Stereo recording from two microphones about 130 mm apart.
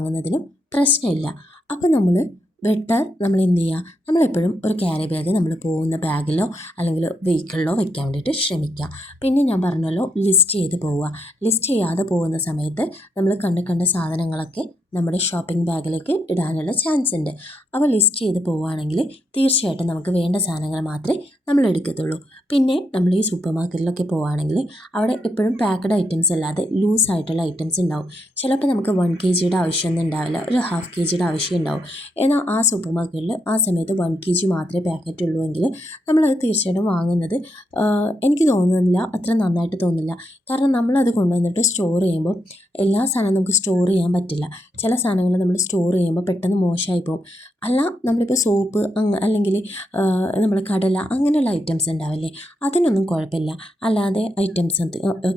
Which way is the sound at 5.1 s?
15° left (ahead or behind).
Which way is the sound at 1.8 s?
55° left (ahead or behind).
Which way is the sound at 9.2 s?
55° left (ahead or behind).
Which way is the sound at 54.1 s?
45° left (ahead or behind).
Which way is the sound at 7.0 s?
10° left (ahead or behind).